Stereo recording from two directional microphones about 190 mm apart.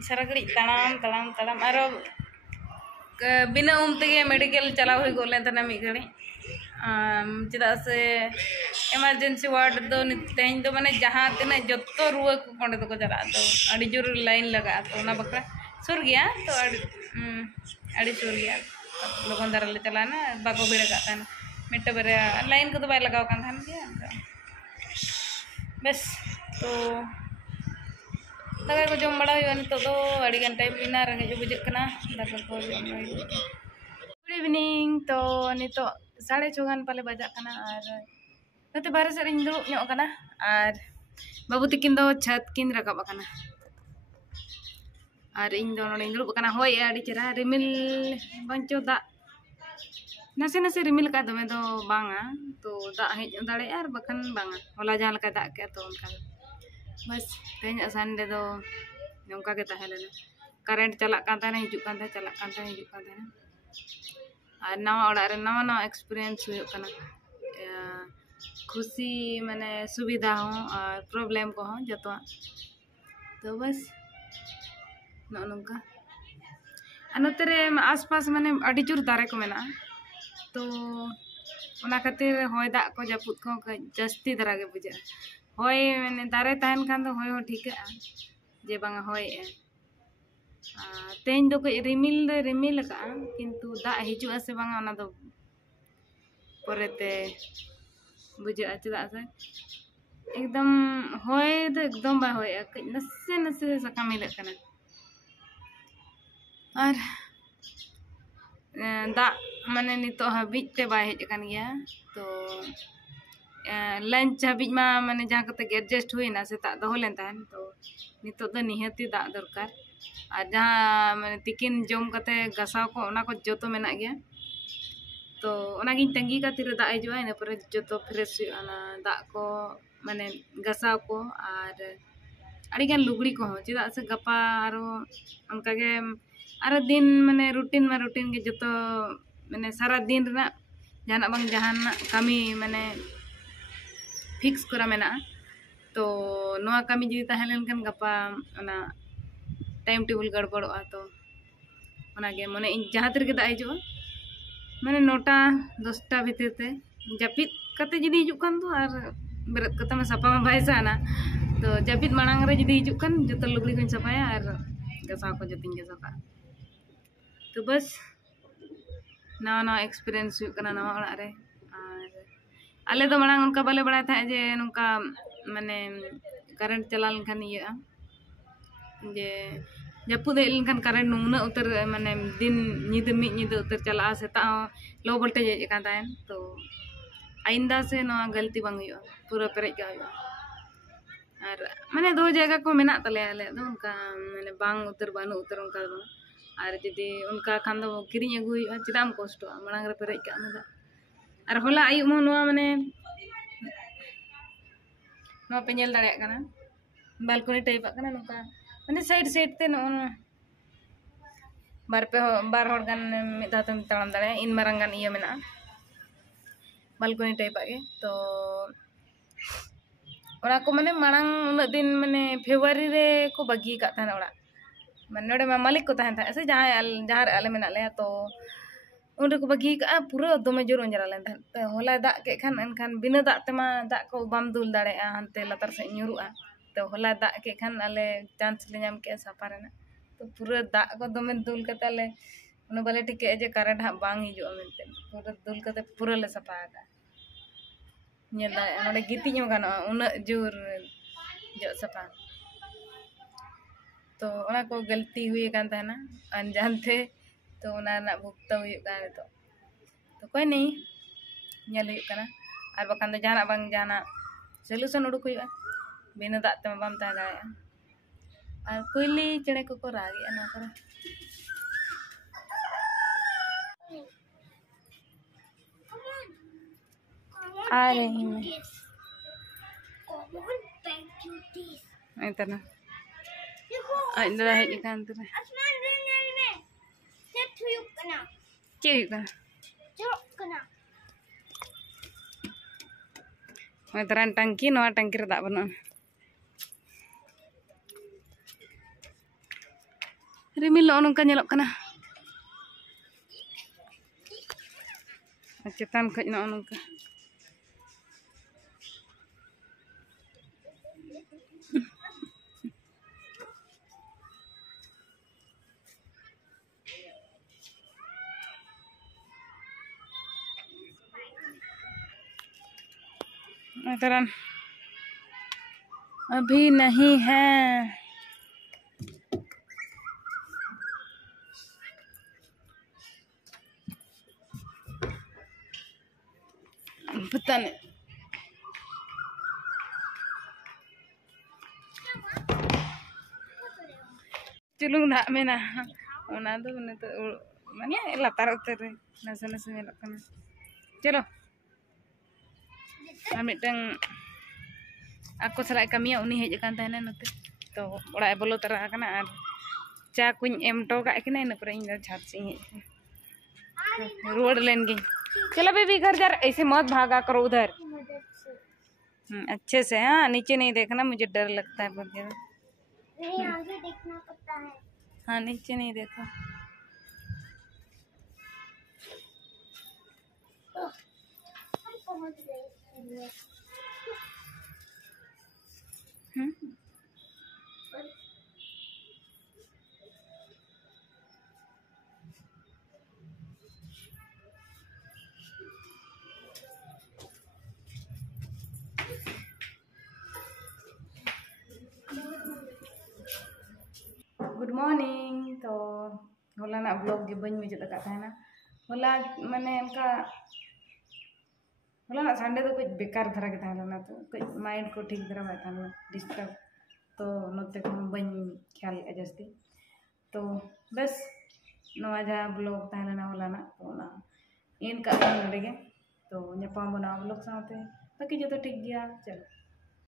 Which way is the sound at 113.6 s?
5° left (ahead or behind).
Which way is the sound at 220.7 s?
20° right (ahead or behind).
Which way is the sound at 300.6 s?
Centre (ahead or behind).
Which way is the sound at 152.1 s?
Centre (ahead or behind).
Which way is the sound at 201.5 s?
Centre (ahead or behind).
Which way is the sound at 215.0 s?
5° right (ahead or behind).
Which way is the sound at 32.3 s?
35° left (ahead or behind).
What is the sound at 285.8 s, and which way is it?
Child singing, 65° left (ahead or behind).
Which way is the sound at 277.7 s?
15° left (ahead or behind).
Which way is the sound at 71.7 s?
5° right (ahead or behind).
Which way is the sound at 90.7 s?
Centre (ahead or behind).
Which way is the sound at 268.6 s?
10° right (ahead or behind).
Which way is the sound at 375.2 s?
10° right (ahead or behind).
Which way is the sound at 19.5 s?
5° right (ahead or behind).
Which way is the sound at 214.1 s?
5° right (ahead or behind).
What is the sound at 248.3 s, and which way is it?
Speech, 30° right (ahead or behind).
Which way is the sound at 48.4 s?
5° left (ahead or behind).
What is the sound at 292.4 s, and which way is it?
Clock, 55° left (ahead or behind).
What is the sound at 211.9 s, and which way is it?
A man's voice, 20° right (ahead or behind).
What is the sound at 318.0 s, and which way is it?
Cat, 40° left (ahead or behind).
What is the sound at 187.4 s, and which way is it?
A woman's voice, 5° right (ahead or behind).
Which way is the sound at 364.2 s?
5° right (ahead or behind).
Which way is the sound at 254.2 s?
10° right (ahead or behind).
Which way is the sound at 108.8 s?
5° left (ahead or behind).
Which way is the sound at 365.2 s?
10° left (ahead or behind).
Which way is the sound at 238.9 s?
10° right (ahead or behind).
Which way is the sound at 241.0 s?
20° right (ahead or behind).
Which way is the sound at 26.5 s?
35° left (ahead or behind).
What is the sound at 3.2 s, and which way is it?
Speech, centre (ahead or behind).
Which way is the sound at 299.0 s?
60° left (ahead or behind).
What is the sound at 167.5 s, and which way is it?
A woman's voice, 5° left (ahead or behind).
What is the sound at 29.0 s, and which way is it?
Speech, centre (ahead or behind).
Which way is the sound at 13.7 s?
Centre (ahead or behind).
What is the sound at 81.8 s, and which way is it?
Speech, centre (ahead or behind).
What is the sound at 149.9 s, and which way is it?
Speech, 5° right (ahead or behind).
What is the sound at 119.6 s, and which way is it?
Speech, centre (ahead or behind).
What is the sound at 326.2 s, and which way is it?
Speech, 15° left (ahead or behind).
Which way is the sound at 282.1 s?
Centre (ahead or behind).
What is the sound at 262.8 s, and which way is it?
Speech, 10° right (ahead or behind).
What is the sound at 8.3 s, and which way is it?
Speech, 30° left (ahead or behind).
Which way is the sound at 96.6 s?
5° right (ahead or behind).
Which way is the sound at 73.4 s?
15° right (ahead or behind).